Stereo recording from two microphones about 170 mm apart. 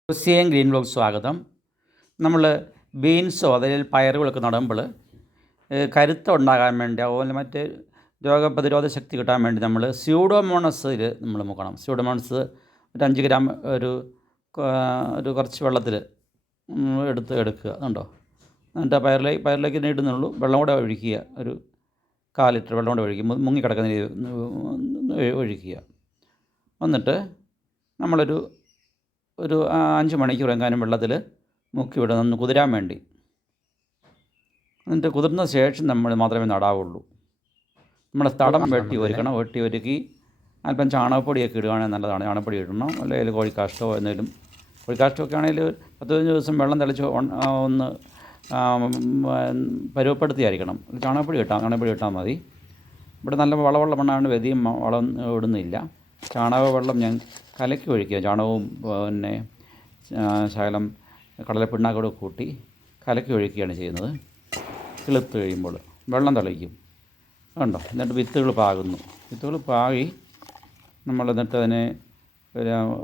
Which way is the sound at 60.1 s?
25° left (ahead or behind).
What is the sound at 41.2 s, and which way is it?
Speech, centre (ahead or behind).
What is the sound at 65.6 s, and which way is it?
Speech, 15° left (ahead or behind).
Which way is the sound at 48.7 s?
10° left (ahead or behind).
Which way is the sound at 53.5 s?
10° left (ahead or behind).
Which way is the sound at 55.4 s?
30° left (ahead or behind).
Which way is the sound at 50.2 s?
25° left (ahead or behind).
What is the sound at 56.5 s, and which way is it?
Speech, 25° left (ahead or behind).